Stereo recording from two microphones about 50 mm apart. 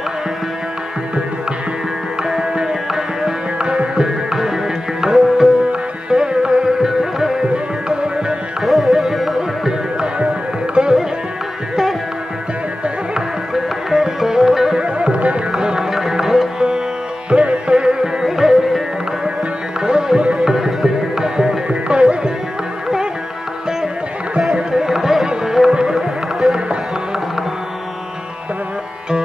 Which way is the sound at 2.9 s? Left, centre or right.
Centre.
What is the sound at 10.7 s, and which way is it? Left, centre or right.
Music, centre.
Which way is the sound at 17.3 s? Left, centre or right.
Centre.